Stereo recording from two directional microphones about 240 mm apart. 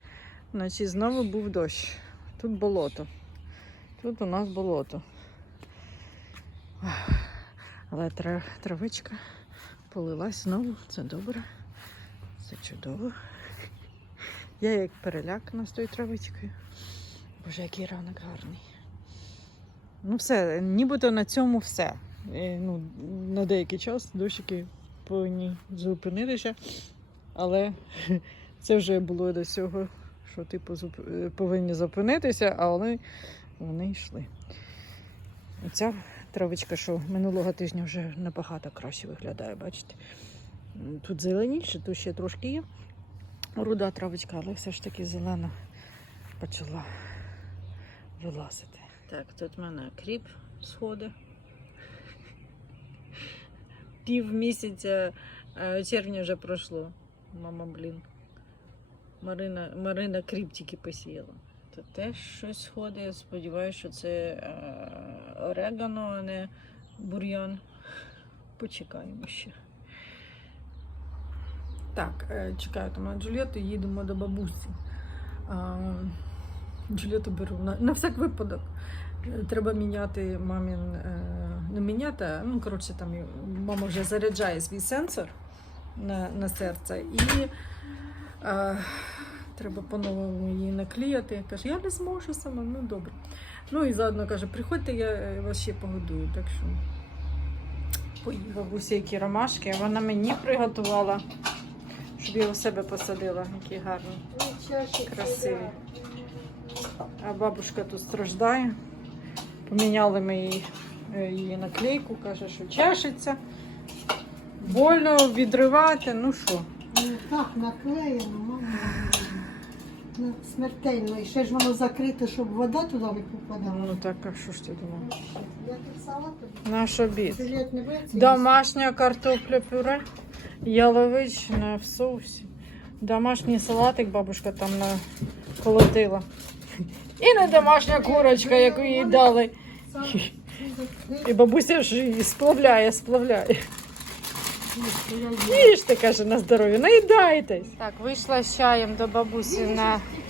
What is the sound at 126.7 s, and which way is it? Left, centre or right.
Speech, centre.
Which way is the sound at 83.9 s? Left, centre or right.
Centre.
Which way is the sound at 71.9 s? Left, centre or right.
Centre.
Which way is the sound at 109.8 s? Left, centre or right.
Centre.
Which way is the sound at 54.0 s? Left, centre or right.
Centre.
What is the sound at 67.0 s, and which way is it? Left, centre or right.
Speech, left.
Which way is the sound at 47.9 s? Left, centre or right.
Centre.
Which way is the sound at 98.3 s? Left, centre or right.
Centre.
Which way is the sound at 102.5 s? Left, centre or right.
Centre.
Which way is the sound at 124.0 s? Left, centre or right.
Centre.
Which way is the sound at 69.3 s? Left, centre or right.
Centre.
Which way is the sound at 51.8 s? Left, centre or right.
Centre.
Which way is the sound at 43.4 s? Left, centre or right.
Centre.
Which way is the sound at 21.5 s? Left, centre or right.
Centre.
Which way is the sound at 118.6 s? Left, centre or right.
Centre.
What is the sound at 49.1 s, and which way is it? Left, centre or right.
Speech, centre.